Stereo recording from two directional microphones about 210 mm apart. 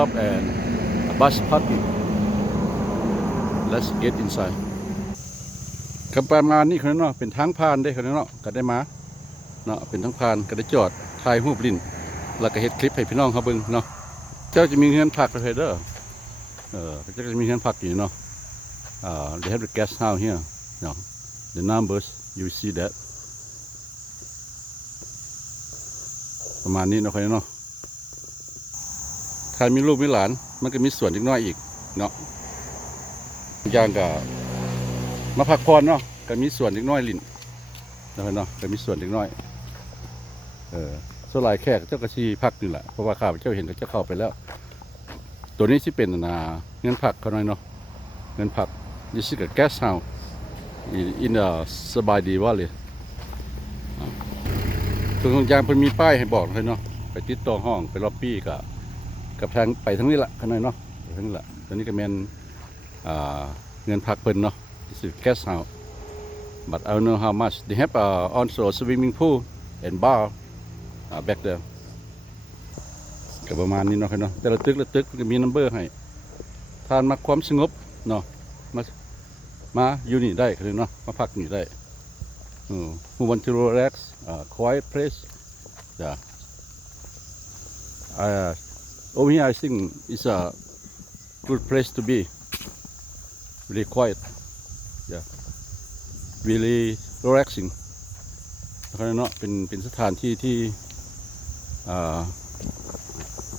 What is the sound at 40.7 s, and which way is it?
Cricket, 10° left (ahead or behind).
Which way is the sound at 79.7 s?
5° right (ahead or behind).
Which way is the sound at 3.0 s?
5° right (ahead or behind).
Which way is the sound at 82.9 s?
5° right (ahead or behind).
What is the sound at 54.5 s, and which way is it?
Vehicle, 45° right (ahead or behind).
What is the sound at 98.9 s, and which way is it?
Cricket, centre (ahead or behind).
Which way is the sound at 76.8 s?
5° right (ahead or behind).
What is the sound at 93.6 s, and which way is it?
Cricket, centre (ahead or behind).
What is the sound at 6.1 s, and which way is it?
Speech, centre (ahead or behind).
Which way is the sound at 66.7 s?
5° right (ahead or behind).